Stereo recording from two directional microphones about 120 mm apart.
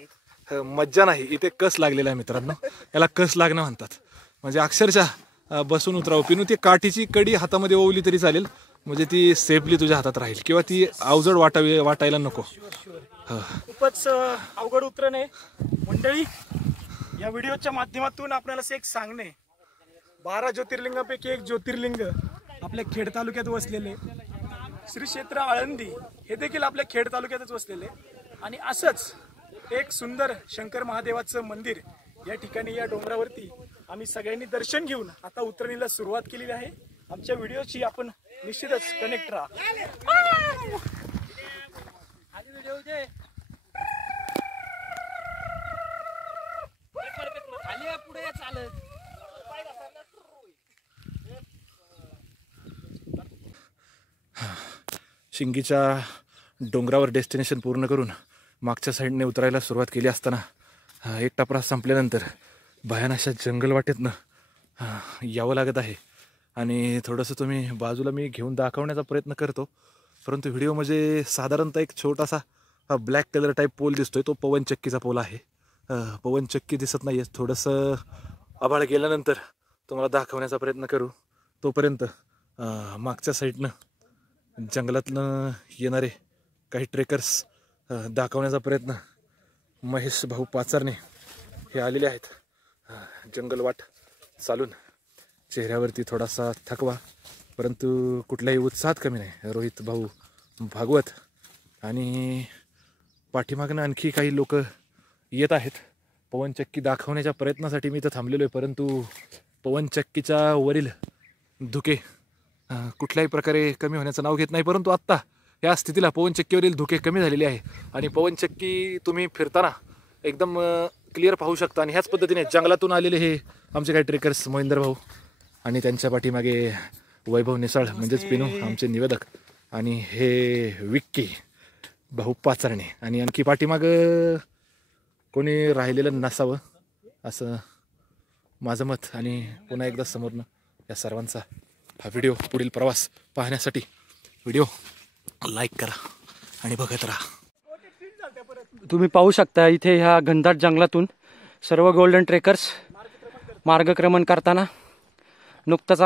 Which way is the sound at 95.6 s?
25° right (ahead or behind).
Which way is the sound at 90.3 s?
25° right (ahead or behind).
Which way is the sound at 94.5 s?
25° right (ahead or behind).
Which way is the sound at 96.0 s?
10° right (ahead or behind).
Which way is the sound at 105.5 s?
Centre (ahead or behind).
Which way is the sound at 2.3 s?
15° right (ahead or behind).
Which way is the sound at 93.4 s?
25° right (ahead or behind).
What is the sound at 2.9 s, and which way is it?
A man's voice, 30° right (ahead or behind).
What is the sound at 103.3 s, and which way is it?
Speech, 15° right (ahead or behind).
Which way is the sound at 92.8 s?
25° right (ahead or behind).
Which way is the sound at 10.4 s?
15° right (ahead or behind).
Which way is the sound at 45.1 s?
Centre (ahead or behind).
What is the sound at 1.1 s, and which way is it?
Speech, 30° right (ahead or behind).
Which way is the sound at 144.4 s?
15° right (ahead or behind).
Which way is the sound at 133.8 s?
20° right (ahead or behind).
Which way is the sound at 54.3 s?
5° right (ahead or behind).